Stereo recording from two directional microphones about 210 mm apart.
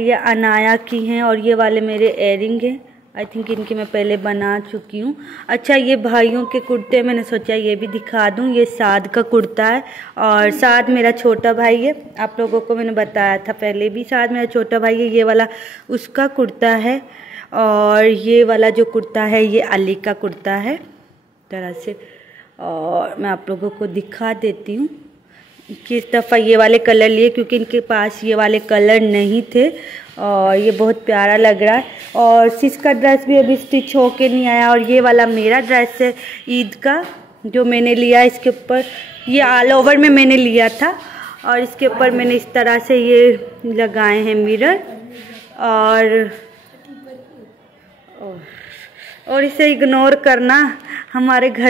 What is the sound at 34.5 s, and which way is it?
A woman's voice, 5° left (ahead or behind).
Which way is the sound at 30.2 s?
10° left (ahead or behind).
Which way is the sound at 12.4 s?
20° right (ahead or behind).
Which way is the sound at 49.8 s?
50° right (ahead or behind).